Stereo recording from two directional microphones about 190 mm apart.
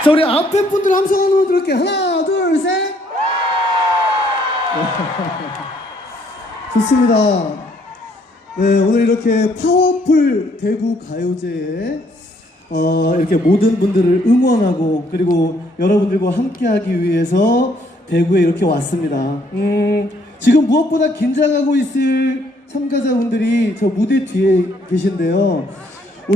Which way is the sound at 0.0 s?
30° left (ahead or behind).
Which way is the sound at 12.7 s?
50° left (ahead or behind).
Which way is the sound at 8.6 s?
60° left (ahead or behind).